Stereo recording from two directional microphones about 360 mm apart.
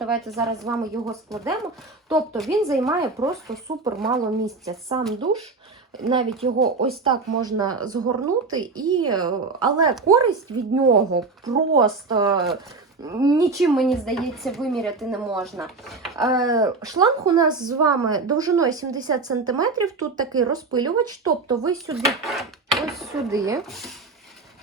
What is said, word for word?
Давайте зараз з вами його складемо. Тобто він займає просто супер мало місця. Сам душ, навіть його ось так можна згорнути, і... але користь від нього просто нічим, мені здається, виміряти не можна. Шланг у нас з вами довжиною сімдесят сантиметрів, тут такий розпилювач, тобто ви сюди, ось сюди,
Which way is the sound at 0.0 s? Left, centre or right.
Centre.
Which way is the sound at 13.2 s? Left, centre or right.
Centre.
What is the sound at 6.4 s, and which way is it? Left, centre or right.
Speech, centre.